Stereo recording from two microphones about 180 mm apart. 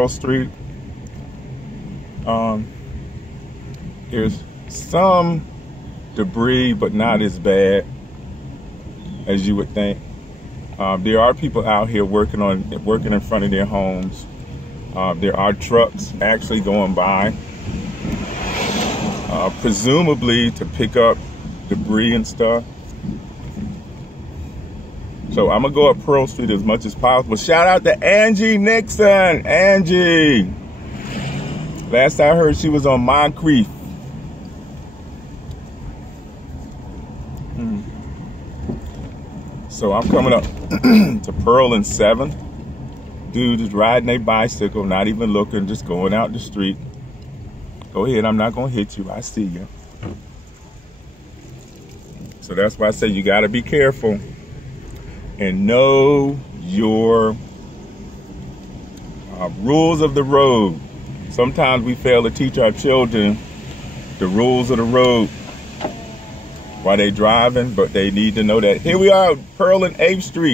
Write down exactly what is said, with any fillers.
Street. Um, there's some debris, but not as bad as you would think. Um, there are people out here working on working in front of their homes. Uh, there are trucks actually going by, uh, presumably to pick up debris and stuff. So I'm gonna go up Pearl Street as much as possible. Shout out to Angie Nixon. Angie. Last I heard, she was on Moncrief. Hmm. So I'm coming up to Pearl and seventh. Dude is riding a bicycle, not even looking, just going out the street. Go ahead, I'm not gonna hit you. I see you. So that's why I say you gotta be careful and know your uh, rules of the road. Sometimes we fail to teach our children the rules of the road while they're driving, but they need to know that. Here we are, Pearl and eighth Street.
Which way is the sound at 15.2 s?
10° left (ahead or behind).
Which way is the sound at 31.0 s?
50° left (ahead or behind).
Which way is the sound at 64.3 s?
10° left (ahead or behind).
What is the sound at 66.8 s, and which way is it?
Speech, 15° left (ahead or behind).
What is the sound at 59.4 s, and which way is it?
Speech, 10° left (ahead or behind).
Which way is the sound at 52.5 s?
15° left (ahead or behind).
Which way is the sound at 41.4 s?
10° left (ahead or behind).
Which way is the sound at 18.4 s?
45° left (ahead or behind).